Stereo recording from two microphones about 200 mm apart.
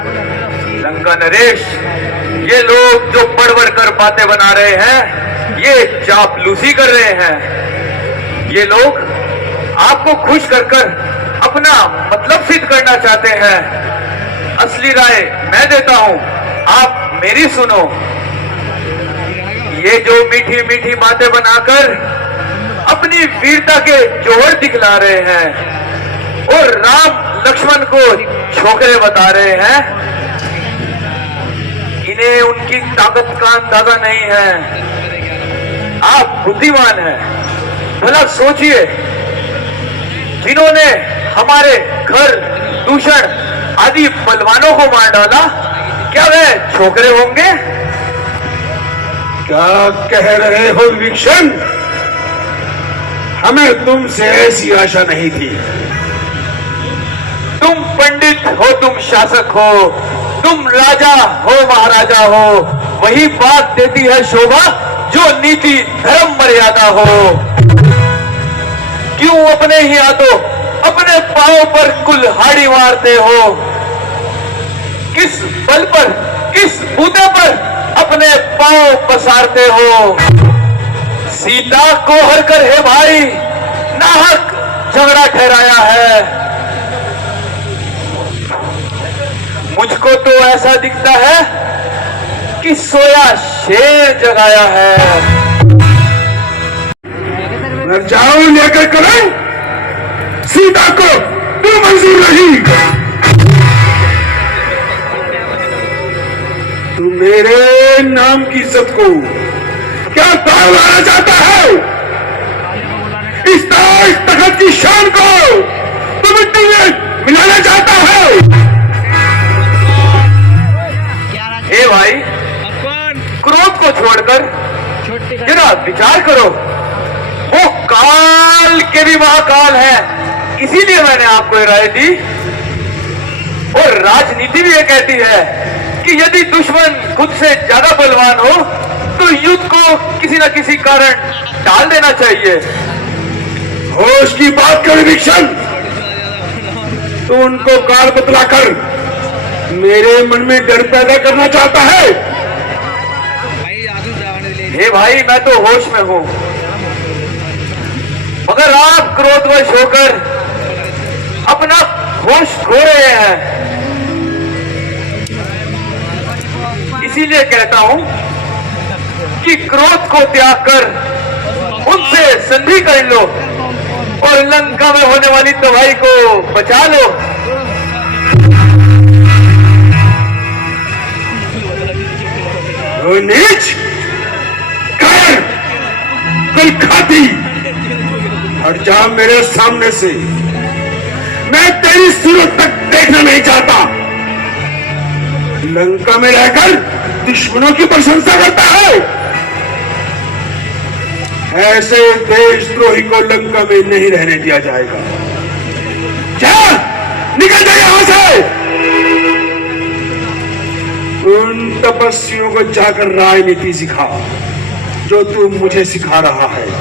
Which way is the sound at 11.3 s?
55° right (ahead or behind).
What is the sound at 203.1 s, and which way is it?
A man's voice, 50° right (ahead or behind).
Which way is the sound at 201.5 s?
45° right (ahead or behind).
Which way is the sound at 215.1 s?
55° right (ahead or behind).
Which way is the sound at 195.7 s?
50° right (ahead or behind).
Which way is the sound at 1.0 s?
65° right (ahead or behind).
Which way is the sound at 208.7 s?
45° right (ahead or behind).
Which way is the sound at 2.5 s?
55° right (ahead or behind).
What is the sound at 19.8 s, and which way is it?
A man's voice, 50° right (ahead or behind).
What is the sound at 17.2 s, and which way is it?
A man's voice, 55° right (ahead or behind).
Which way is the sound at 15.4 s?
55° right (ahead or behind).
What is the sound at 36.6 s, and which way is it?
A man's voice, 55° right (ahead or behind).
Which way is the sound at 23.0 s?
55° right (ahead or behind).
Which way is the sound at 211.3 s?
55° right (ahead or behind).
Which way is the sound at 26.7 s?
55° right (ahead or behind).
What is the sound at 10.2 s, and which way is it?
A man's voice, 55° right (ahead or behind).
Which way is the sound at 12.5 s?
55° right (ahead or behind).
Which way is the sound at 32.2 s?
60° right (ahead or behind).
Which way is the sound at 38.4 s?
55° right (ahead or behind).